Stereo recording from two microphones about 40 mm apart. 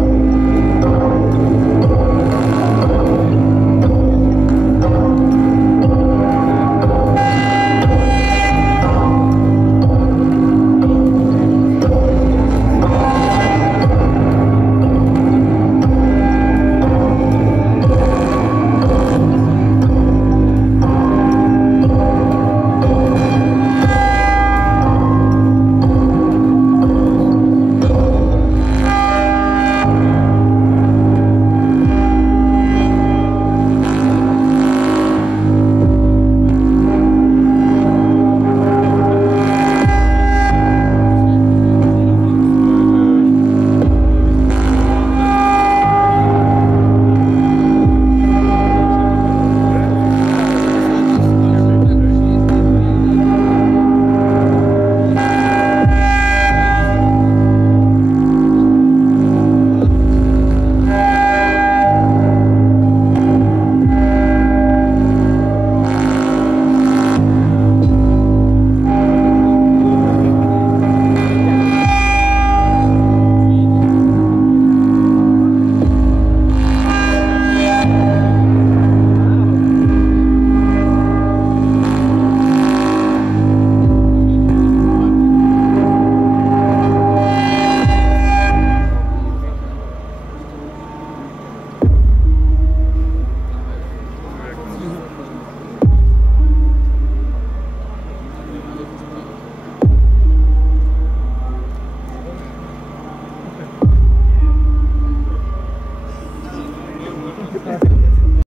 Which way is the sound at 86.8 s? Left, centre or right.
Right.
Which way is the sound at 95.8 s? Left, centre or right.
Right.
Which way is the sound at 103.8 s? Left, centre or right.
Centre.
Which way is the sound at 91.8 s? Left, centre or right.
Right.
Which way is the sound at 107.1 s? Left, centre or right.
Centre.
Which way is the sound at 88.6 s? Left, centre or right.
Centre.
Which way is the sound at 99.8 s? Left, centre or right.
Right.